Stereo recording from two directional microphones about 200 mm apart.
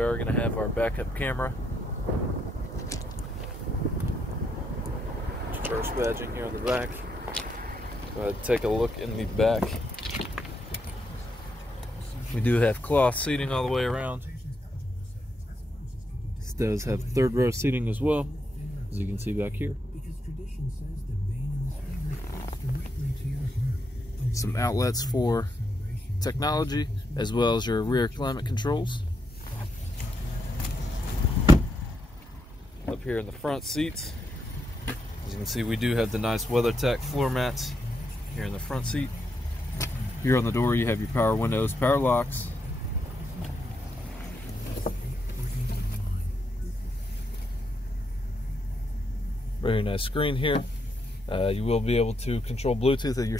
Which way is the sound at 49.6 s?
25° left (ahead or behind).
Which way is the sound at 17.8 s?
10° right (ahead or behind).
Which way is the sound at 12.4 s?
5° left (ahead or behind).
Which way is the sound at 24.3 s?
15° left (ahead or behind).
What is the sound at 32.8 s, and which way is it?
Speech, 5° left (ahead or behind).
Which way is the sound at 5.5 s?
10° right (ahead or behind).